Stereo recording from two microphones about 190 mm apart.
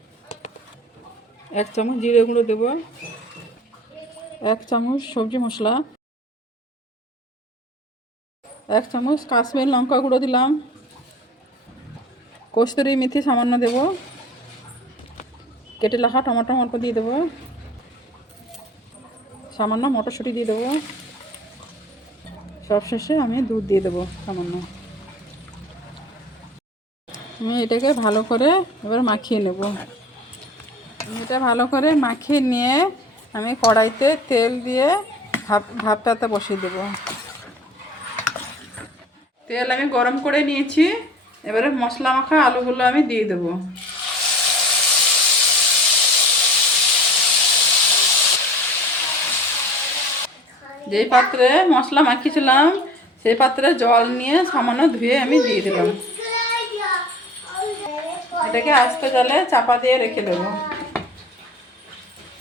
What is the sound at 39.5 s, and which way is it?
A woman's voice, 5° left (ahead or behind).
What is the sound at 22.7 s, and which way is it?
Speech, 15° left (ahead or behind).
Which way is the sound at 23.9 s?
25° left (ahead or behind).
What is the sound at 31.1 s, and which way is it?
Speech, 15° left (ahead or behind).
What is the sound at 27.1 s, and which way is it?
Speech, 20° left (ahead or behind).